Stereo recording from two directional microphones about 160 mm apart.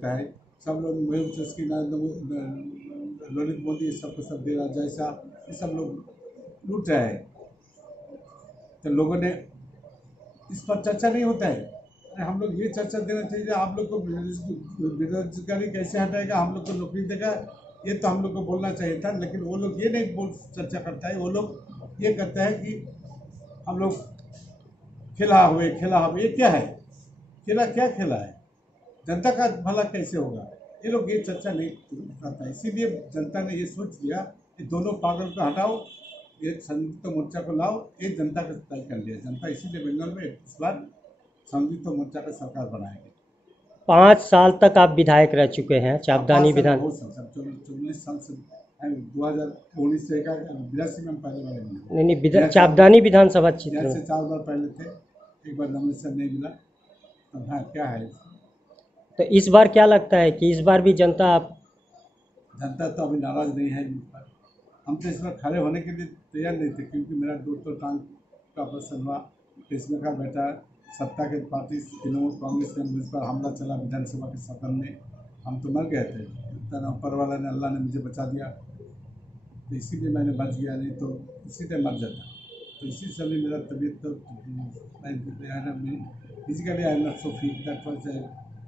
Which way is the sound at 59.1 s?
5° left (ahead or behind).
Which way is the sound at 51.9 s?
5° left (ahead or behind).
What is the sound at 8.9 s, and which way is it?
A man's voice, 10° left (ahead or behind).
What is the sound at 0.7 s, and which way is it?
A man's voice, 10° left (ahead or behind).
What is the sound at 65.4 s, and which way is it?
A man's voice, 10° left (ahead or behind).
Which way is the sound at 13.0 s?
10° left (ahead or behind).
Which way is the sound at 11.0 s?
10° left (ahead or behind).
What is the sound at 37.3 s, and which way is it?
A man's voice, 10° left (ahead or behind).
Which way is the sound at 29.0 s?
10° left (ahead or behind).